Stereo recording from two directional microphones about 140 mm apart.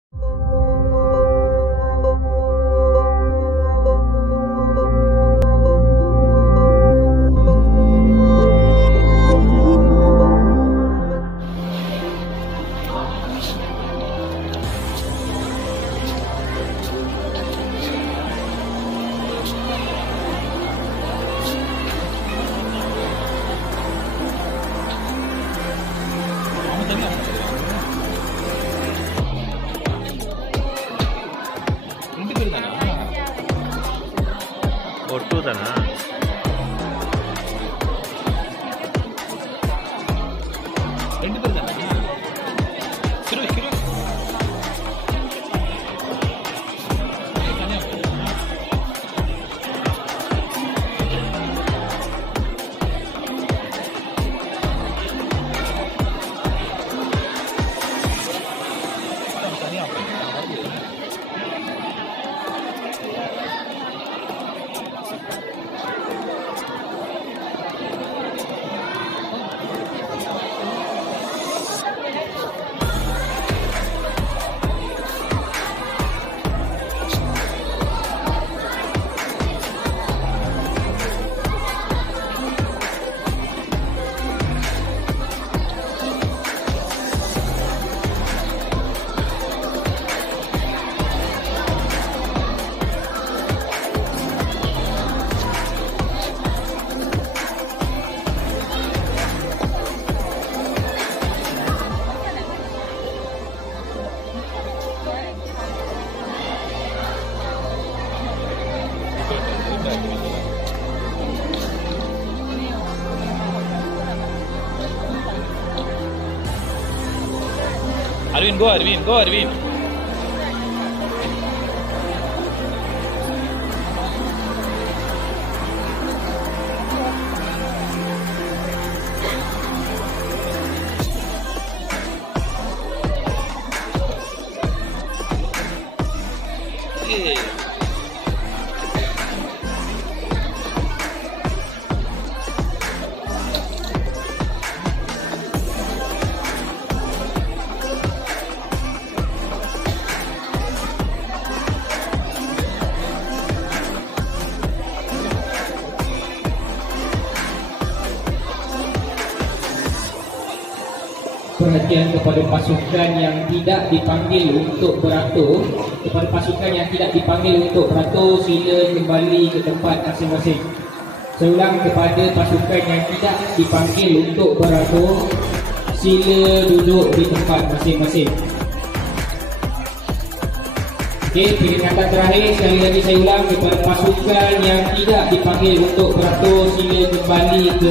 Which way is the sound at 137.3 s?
Centre (ahead or behind).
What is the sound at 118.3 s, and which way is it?
A man's voice, 65° left (ahead or behind).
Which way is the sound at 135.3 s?
Centre (ahead or behind).